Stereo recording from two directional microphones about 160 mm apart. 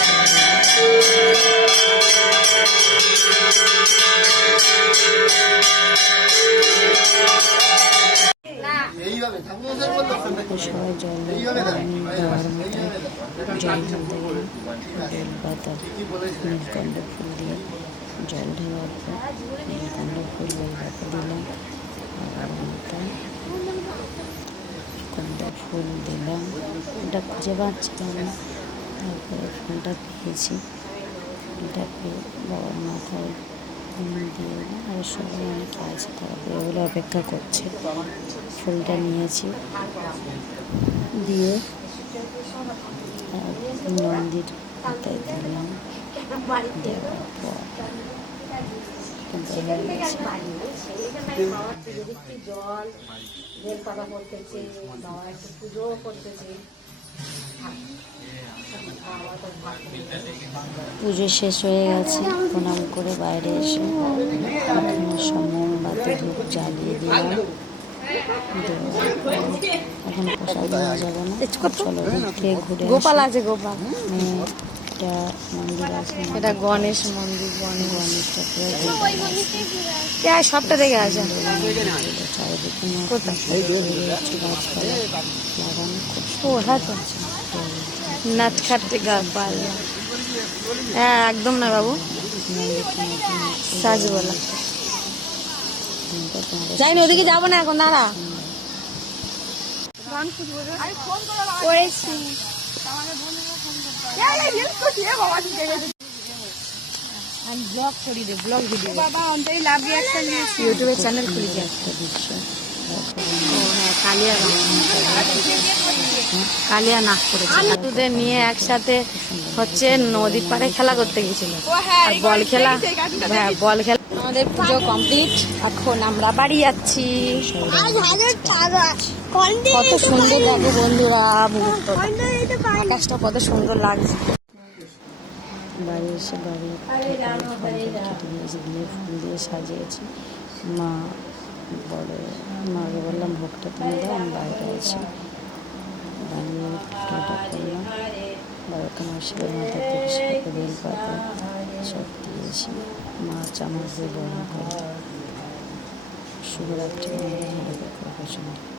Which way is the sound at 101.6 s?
15° right (ahead or behind).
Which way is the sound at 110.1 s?
Centre (ahead or behind).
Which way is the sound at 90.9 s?
Centre (ahead or behind).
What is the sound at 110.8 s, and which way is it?
Speech, 20° left (ahead or behind).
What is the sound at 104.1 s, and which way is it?
Speech, 20° right (ahead or behind).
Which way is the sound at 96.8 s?
30° right (ahead or behind).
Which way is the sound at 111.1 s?
10° left (ahead or behind).